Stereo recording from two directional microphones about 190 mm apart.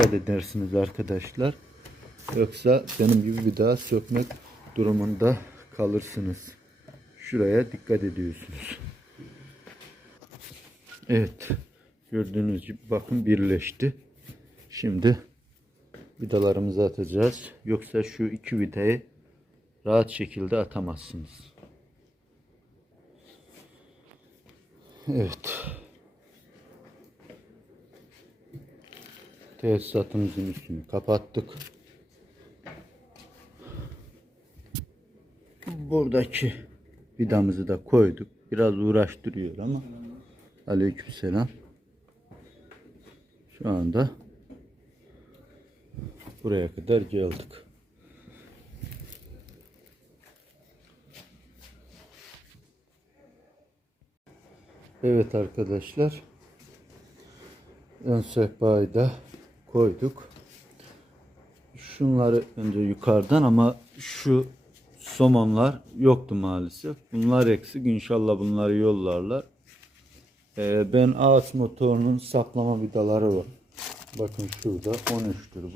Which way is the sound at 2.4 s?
60° right (ahead or behind).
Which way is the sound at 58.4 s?
30° right (ahead or behind).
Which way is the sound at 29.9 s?
10° right (ahead or behind).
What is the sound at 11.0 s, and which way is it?
Speech, 15° right (ahead or behind).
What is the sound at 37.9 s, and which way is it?
Speech, 10° right (ahead or behind).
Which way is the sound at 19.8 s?
5° right (ahead or behind).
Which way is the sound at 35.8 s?
10° right (ahead or behind).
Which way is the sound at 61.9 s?
30° right (ahead or behind).